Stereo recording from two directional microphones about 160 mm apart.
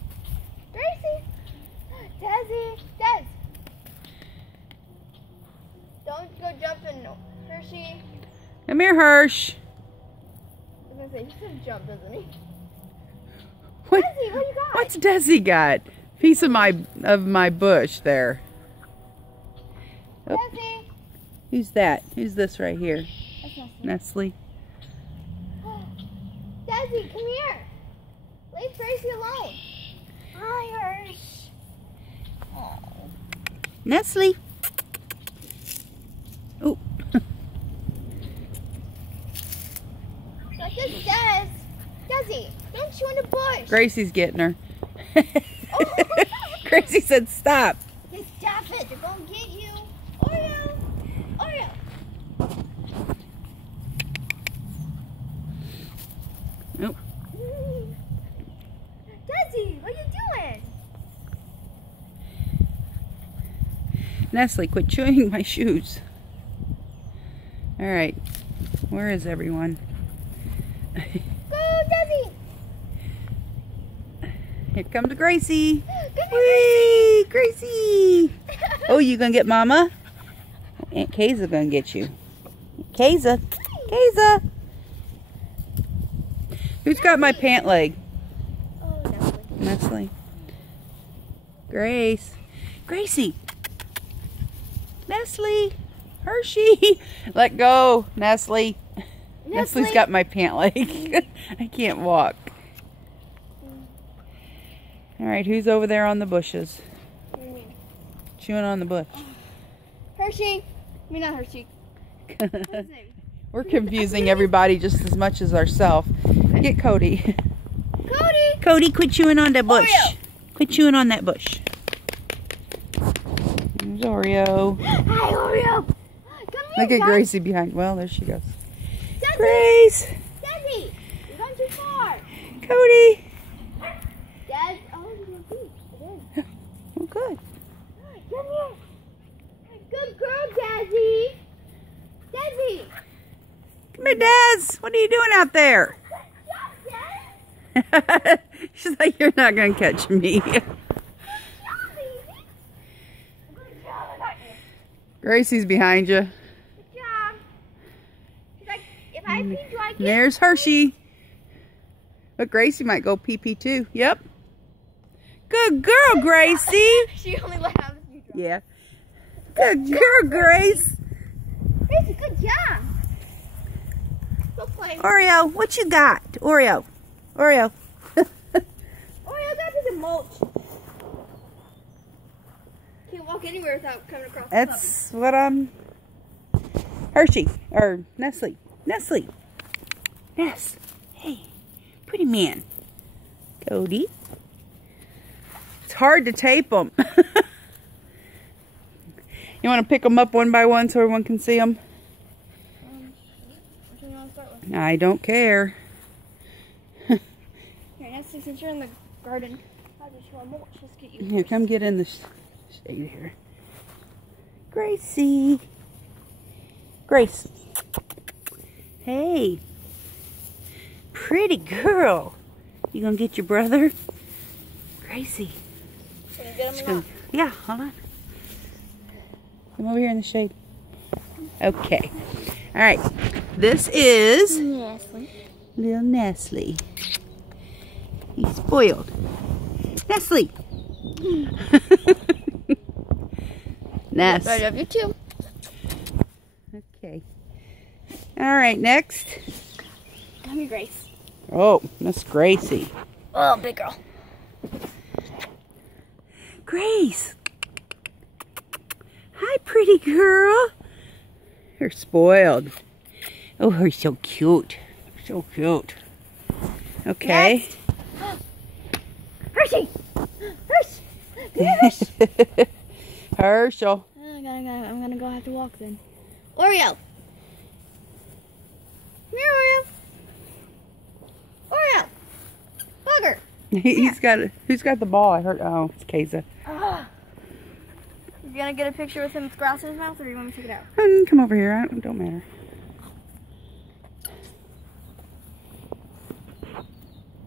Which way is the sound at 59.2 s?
65° left (ahead or behind).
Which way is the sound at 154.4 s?
15° left (ahead or behind).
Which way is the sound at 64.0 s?
10° right (ahead or behind).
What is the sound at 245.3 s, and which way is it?
Clip-clop, 20° right (ahead or behind).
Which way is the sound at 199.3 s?
5° right (ahead or behind).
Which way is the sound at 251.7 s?
5° right (ahead or behind).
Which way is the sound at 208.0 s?
70° right (ahead or behind).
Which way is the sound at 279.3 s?
65° left (ahead or behind).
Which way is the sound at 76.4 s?
5° right (ahead or behind).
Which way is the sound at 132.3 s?
5° right (ahead or behind).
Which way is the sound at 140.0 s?
30° left (ahead or behind).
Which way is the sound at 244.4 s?
25° right (ahead or behind).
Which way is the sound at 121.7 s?
55° left (ahead or behind).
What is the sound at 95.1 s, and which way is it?
Speech, centre (ahead or behind).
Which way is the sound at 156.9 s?
5° left (ahead or behind).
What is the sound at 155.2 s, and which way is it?
Speech, 20° left (ahead or behind).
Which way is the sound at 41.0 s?
20° left (ahead or behind).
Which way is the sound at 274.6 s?
40° left (ahead or behind).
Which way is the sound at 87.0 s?
5° right (ahead or behind).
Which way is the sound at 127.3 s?
15° right (ahead or behind).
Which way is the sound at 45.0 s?
5° right (ahead or behind).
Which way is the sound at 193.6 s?
5° right (ahead or behind).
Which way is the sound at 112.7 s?
5° right (ahead or behind).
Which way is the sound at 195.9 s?
15° right (ahead or behind).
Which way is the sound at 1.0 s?
20° left (ahead or behind).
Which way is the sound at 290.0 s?
45° right (ahead or behind).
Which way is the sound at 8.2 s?
10° right (ahead or behind).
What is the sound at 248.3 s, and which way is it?
Speech, 5° left (ahead or behind).